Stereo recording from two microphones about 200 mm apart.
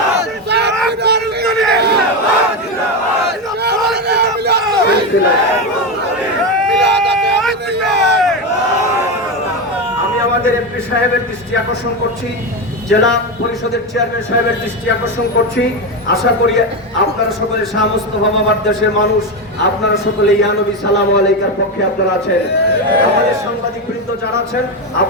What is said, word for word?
আমি আমাদের এমপি সাহেবের দৃষ্টি আকর্ষণ করছি, জেলা পরিষদের চেয়ারম্যান সাহেবের দৃষ্টি আকর্ষণ করছি। আশা করি আপনারা সকলে সামস্ত ভাবে আমার দেশের মানুষ, আপনারা সকলে ইয়া নবী সালামু আলাইকার পক্ষে আপনারা আছেন। আমাদের সাংবাদিক বৃন্দ যারা আছেন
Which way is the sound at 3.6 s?
55° right (ahead or behind).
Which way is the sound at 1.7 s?
55° right (ahead or behind).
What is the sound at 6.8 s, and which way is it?
Vehicle, 60° right (ahead or behind).